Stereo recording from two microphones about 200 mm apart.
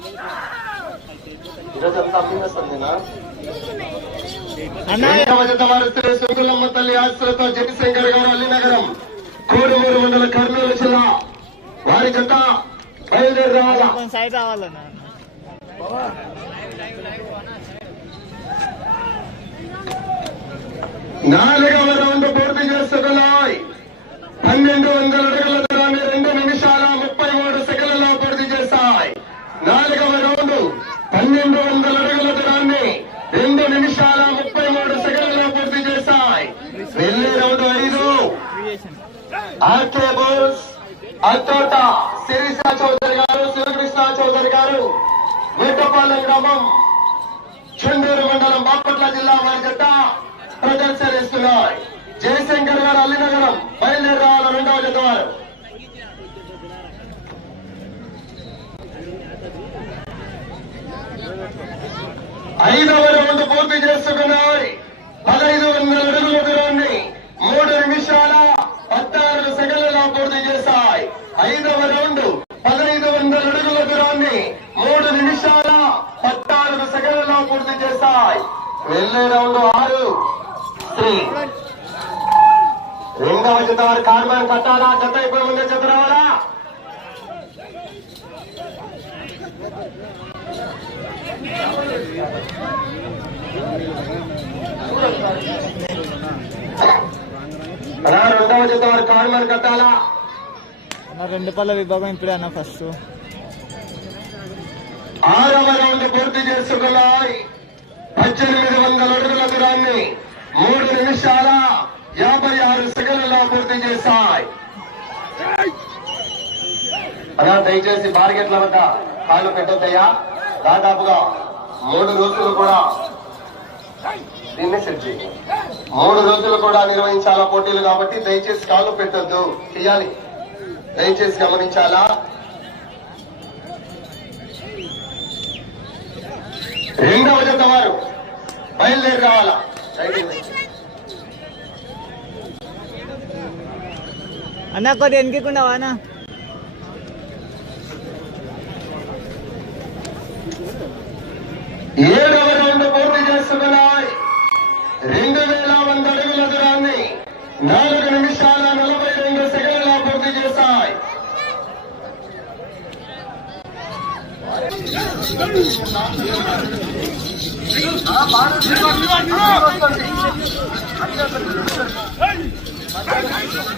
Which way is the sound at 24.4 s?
55° right (ahead or behind).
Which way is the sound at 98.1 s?
55° right (ahead or behind).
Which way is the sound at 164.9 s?
5° left (ahead or behind).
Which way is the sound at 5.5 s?
45° right (ahead or behind).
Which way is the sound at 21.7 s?
55° right (ahead or behind).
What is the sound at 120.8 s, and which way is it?
A man's voice, 35° right (ahead or behind).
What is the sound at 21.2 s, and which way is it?
A man's voice, 60° right (ahead or behind).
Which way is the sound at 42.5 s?
20° left (ahead or behind).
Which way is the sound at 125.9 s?
25° left (ahead or behind).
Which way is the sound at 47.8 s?
45° left (ahead or behind).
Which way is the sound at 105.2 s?
60° right (ahead or behind).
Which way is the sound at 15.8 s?
35° left (ahead or behind).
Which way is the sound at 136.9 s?
55° left (ahead or behind).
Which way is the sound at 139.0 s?
55° left (ahead or behind).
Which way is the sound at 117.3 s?
50° right (ahead or behind).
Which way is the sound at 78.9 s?
30° left (ahead or behind).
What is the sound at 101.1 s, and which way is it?
A man's voice, 25° left (ahead or behind).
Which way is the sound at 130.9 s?
50° left (ahead or behind).